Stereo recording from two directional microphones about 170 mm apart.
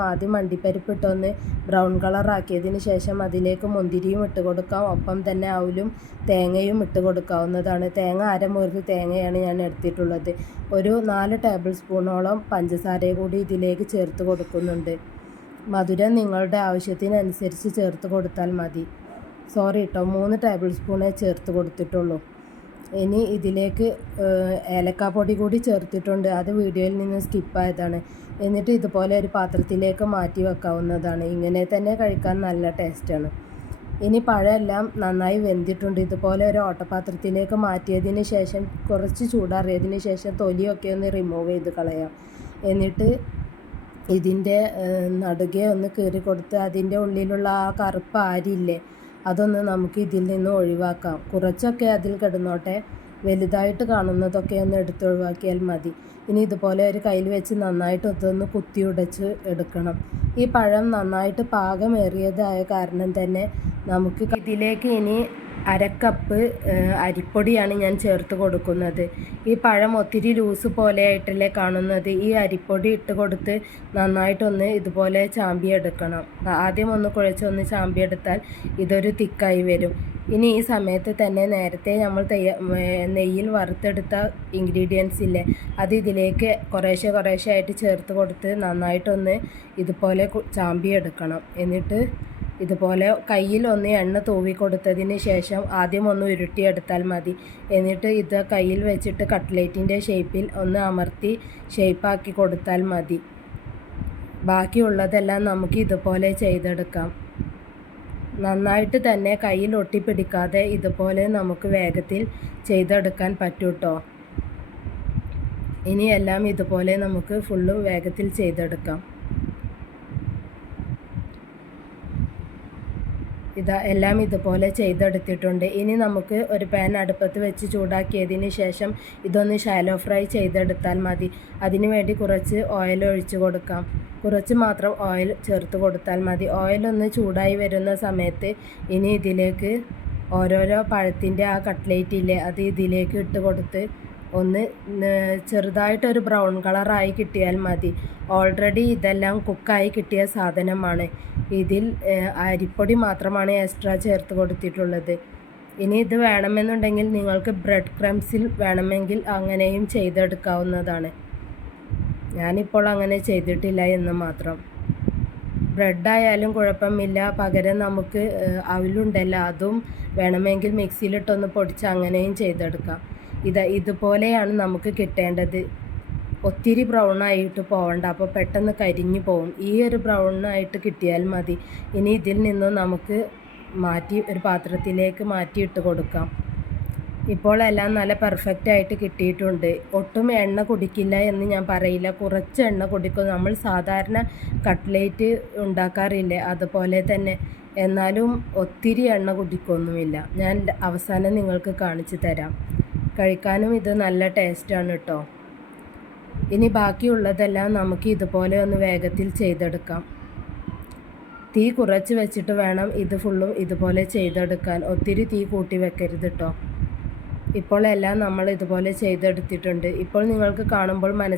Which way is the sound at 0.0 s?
25° left (ahead or behind).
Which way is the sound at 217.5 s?
15° left (ahead or behind).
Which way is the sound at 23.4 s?
25° left (ahead or behind).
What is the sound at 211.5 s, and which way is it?
A woman's voice, 20° left (ahead or behind).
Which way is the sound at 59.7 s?
15° left (ahead or behind).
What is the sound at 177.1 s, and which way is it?
A woman's voice, 20° left (ahead or behind).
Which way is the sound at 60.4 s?
20° left (ahead or behind).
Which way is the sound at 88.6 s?
20° left (ahead or behind).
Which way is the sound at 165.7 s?
20° left (ahead or behind).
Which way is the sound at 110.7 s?
15° left (ahead or behind).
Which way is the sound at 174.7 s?
15° left (ahead or behind).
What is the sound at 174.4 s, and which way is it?
A woman's voice, 30° left (ahead or behind).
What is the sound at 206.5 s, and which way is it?
A woman's voice, 20° left (ahead or behind).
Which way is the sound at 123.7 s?
20° left (ahead or behind).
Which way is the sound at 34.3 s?
25° left (ahead or behind).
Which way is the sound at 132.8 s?
15° left (ahead or behind).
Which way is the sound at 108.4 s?
20° left (ahead or behind).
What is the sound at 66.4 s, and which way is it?
A woman's voice, 15° left (ahead or behind).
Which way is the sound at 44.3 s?
25° left (ahead or behind).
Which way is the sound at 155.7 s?
15° left (ahead or behind).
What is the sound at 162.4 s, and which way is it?
A woman's voice, 15° left (ahead or behind).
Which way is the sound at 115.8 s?
15° left (ahead or behind).